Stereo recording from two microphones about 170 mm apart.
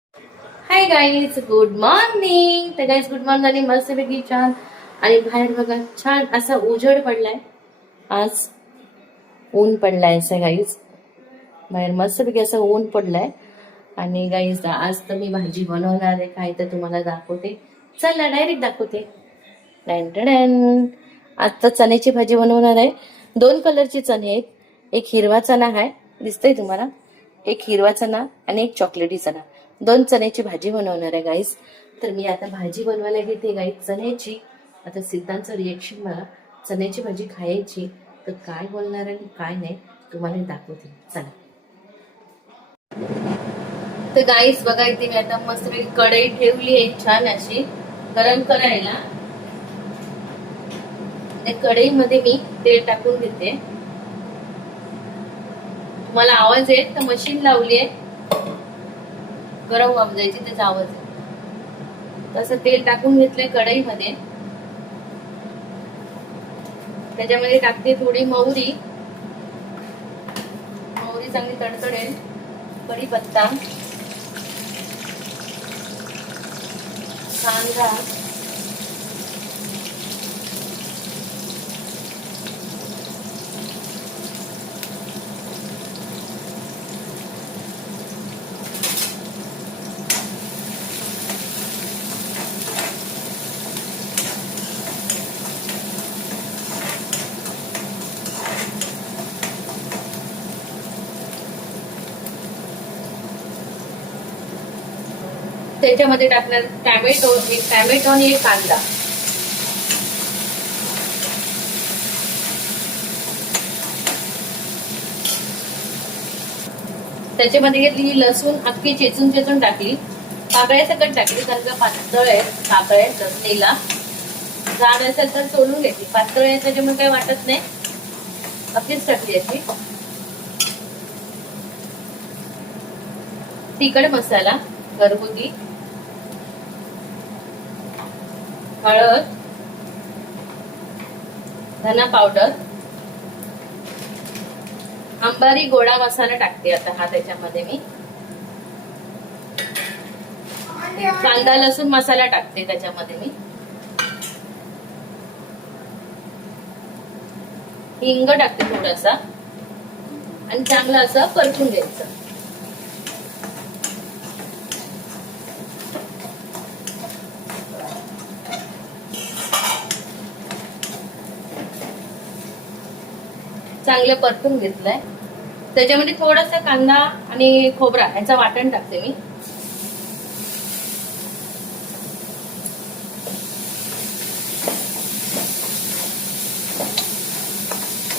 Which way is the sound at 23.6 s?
25° right (ahead or behind).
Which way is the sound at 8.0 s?
5° left (ahead or behind).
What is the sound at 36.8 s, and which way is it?
A woman's voice, 25° right (ahead or behind).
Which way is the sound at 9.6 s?
15° left (ahead or behind).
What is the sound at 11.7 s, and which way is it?
A woman's voice, 15° left (ahead or behind).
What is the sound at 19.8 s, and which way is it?
A woman's voice, centre (ahead or behind).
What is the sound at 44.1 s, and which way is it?
A woman's voice, 25° right (ahead or behind).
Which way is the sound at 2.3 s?
5° left (ahead or behind).